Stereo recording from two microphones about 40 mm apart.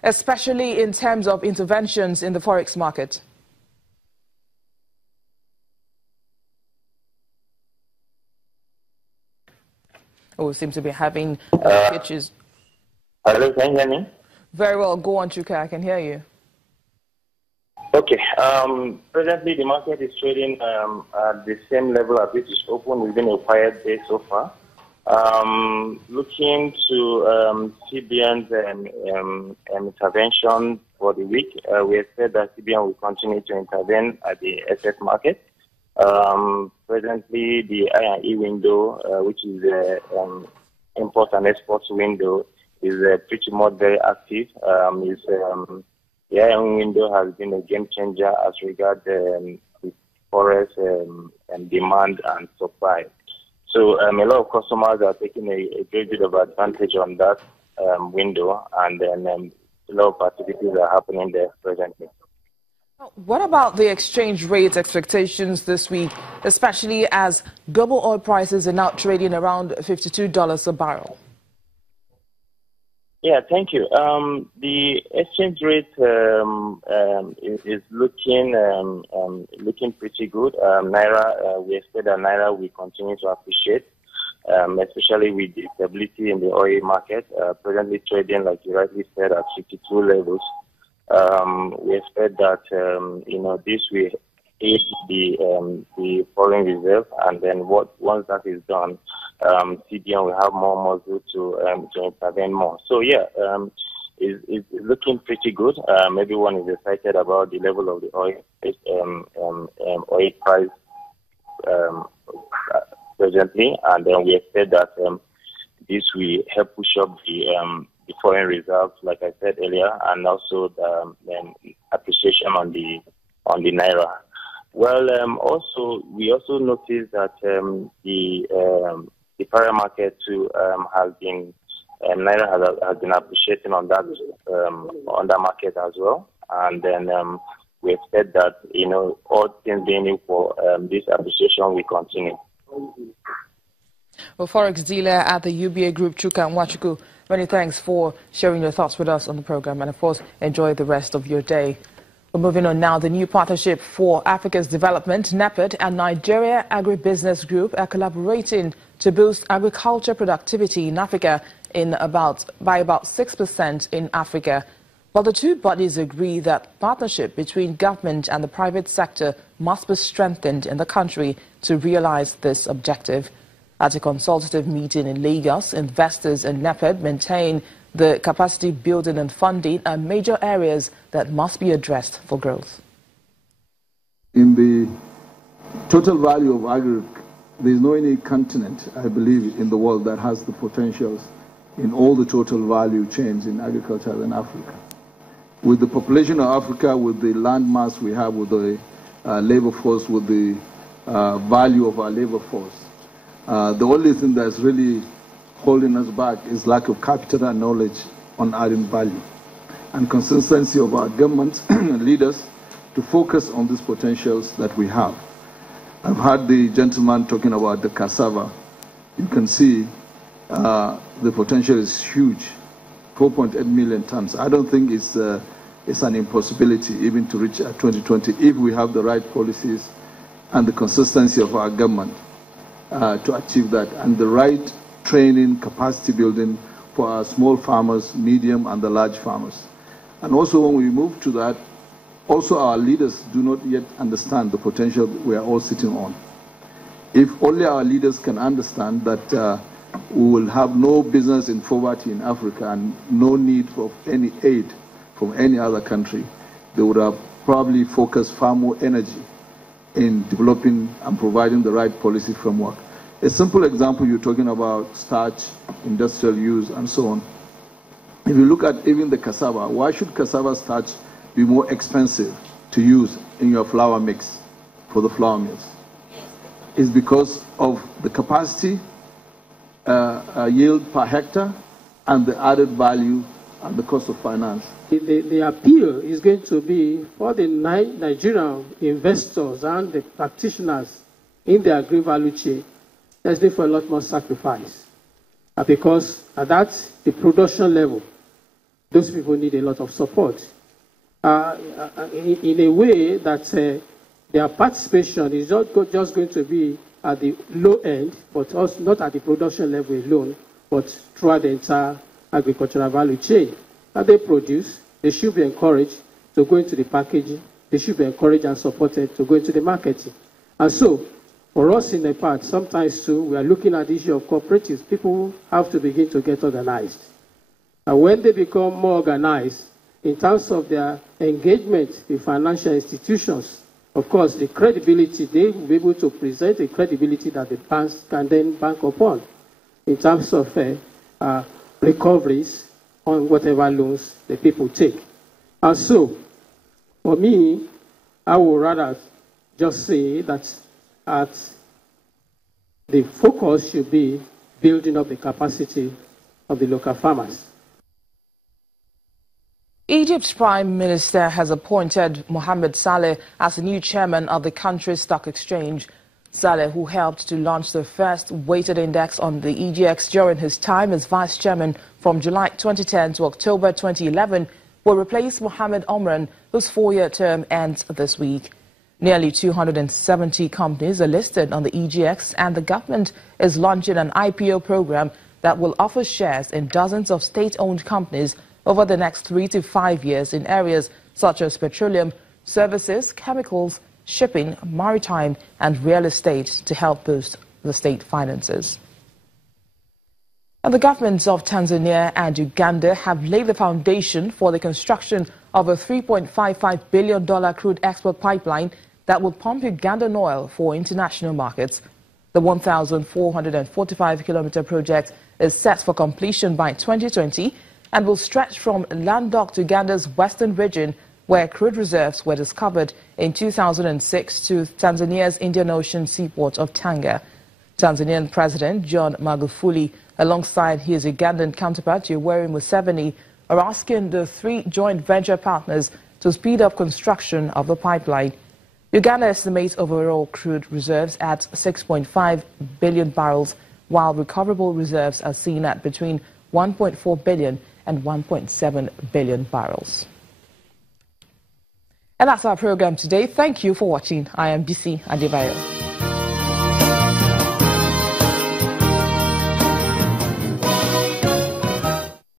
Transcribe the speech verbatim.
especially in terms of interventions in the forex market? Oh, we seem to be having uh, pitches. Hello, can you hear me? Very well. Go on, Chuka. I can hear you. Okay. Um, presently, the market is trading um, at the same level as it is open. We've been a quiet day so far. Um, looking to um, C B N's um, um, intervention for the week, uh, we expect that C B N will continue to intervene at the S F market. Um, presently, the I and E window, uh, which is the um, import and export window, is uh, pretty much very active. Um, is, um, the I and E window has been a game changer as regards um, the forex um, and demand and supply. So um, a lot of customers are taking a, a great deal of advantage on that um, window, and then um, a lot of activities are happening there presently. What about the exchange rate expectations this week, especially as global oil prices are now trading around fifty-two dollars a barrel? Yeah, thank you. Um, the exchange rate um, um, is, is looking um, um, looking pretty good. Um, Naira, uh, we expect that Naira will continue to appreciate, um, especially with the stability in the oil market. Uh, presently trading, like you rightly said, at fifty-two levels. Um, we expect that um, you know this will aid the um, the foreign reserve, and then what once that is done, um, C B N will have more muscle to um, to intervene more. So yeah, um, it's, it's looking pretty good. Um, everyone is excited about the level of the oil um, um, um, oil price um, presently, and then we expect that um, this will help push up the um, the foreign reserves, like I said earlier, and also the um, appreciation on the on the Naira. Well, um, also we also noticed that um, the um, the para market too um, has been um, Naira has, has been appreciating on that um, on that market as well, and then um, we expect that you know all things being equal, um, this appreciation will continue. Well, Forex dealer at the U B A Group, Chuka Nwachukwu, many thanks for sharing your thoughts with us on the program, and of course, enjoy the rest of your day. We're moving on now. The new Partnership for Africa's Development, NEPAD, and Nigeria Agribusiness Group are collaborating to boost agriculture productivity in Africa in about by about six percent in Africa. But the two bodies agree that partnership between government and the private sector must be strengthened in the country to realize this objective. At a consultative meeting in Lagos, investors in NEPAD maintain the capacity building and funding are major areas that must be addressed for growth. In the total value of agri, there is no any continent, I believe, in the world that has the potentials in all the total value chains in agriculture than Africa. With the population of Africa, with the land mass we have, with the uh, labor force, with the uh, value of our labor force, Uh, the only thing that's really holding us back is lack of capital and knowledge on adding value, and consistency of our government and leaders to focus on these potentials that we have. I've heard the gentleman talking about the cassava. You can see uh, the potential is huge, four point eight million tons. I don't think it's, uh, it's an impossibility even to reach at twenty twenty if we have the right policies and the consistency of our government. Uh, to achieve that, and the right training, capacity building for our small farmers, medium and the large farmers. And also when we move to that, Also, our leaders do not yet understand the potential we are all sitting on. If only our leaders can understand that uh, we will have no business in poverty in Africa and no need for any aid from any other country, they would have probably focused far more energy in developing and providing the right policy framework. A simple example, you're talking about starch, industrial use, and so on. If you look at even the cassava, why should cassava starch be more expensive to use in your flour mix for the flour mills? It's because of the capacity, uh, uh, yield per hectare, and the added value and the cost of finance. The, the, the appeal is going to be for the Nigerian investors and the practitioners in the agri-value chain. There's need for a lot more sacrifice. Uh, because at that, the production level, those people need a lot of support. Uh, in, in a way that uh, their participation is not go, just going to be at the low end, but also not at the production level alone, but throughout the entire agricultural value chain. That they produce, they should be encouraged to go into the packaging, they should be encouraged and supported to go into the marketing. And so, for us in the part, sometimes too, we are looking at the issue of cooperatives. People have to begin to get organized. And when they become more organized, in terms of their engagement with financial institutions, of course, the credibility, they will be able to present the credibility that the banks can then bank upon in terms of uh, uh, recoveries on whatever loans the people take. And so, for me, I would rather just say that at the focus should be building up the capacity of the local farmers. Egypt's Prime Minister has appointed Mohamed Saleh as the new chairman of the country's stock exchange. Saleh, who helped to launch the first weighted index on the E G X during his time as vice chairman from July twenty ten to October twenty eleven, will replace Mohamed Omran, whose four-year term ends this week. Nearly two hundred seventy companies are listed on the E G X, and the government is launching an I P O program that will offer shares in dozens of state-owned companies over the next three to five years in areas such as petroleum, services, chemicals, shipping, maritime, and real estate to help boost the state finances. And the governments of Tanzania and Uganda have laid the foundation for the construction of a three point five five billion dollar crude export pipeline that will pump Ugandan oil for international markets. The one thousand four hundred forty-five kilometer project is set for completion by twenty twenty and will stretch from landlocked Uganda's western region, where crude reserves were discovered in two thousand six, to Tanzania's Indian Ocean seaport of Tanga. Tanzanian President John Magufuli, alongside his Ugandan counterpart Yoweri Museveni, are asking the three joint venture partners to speed up construction of the pipeline. Uganda estimates overall crude reserves at six point five billion barrels, while recoverable reserves are seen at between one point four billion and one point seven billion barrels. And that's our program today. Thank you for watching. I am Bisi Adebayo.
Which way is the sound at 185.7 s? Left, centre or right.
Right.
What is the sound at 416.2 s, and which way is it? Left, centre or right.
A woman's voice, right.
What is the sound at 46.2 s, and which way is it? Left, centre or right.
Speech, right.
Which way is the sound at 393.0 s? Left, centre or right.
Right.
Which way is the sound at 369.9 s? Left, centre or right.
Right.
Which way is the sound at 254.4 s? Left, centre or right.
Right.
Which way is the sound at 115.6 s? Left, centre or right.
Right.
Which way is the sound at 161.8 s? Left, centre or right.
Right.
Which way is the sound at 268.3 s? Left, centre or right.
Right.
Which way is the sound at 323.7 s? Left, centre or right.
Right.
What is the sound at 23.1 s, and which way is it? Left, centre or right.
Speech, right.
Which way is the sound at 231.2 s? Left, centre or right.
Right.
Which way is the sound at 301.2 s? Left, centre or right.
Right.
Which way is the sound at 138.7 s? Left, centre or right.
Right.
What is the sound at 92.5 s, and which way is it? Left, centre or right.
Speech, right.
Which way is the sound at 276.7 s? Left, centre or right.
Right.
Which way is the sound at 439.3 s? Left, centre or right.
Right.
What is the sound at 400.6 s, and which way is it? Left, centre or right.
Speech, right.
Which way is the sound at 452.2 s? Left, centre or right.
Right.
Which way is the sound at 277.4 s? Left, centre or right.
Right.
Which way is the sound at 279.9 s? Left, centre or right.
Right.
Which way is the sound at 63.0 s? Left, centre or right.
Right.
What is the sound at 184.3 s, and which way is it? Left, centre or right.
Speech, right.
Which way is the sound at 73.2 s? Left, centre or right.
Right.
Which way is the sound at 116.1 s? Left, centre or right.
Right.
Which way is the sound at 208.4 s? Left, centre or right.
Right.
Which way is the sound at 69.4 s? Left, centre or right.
Right.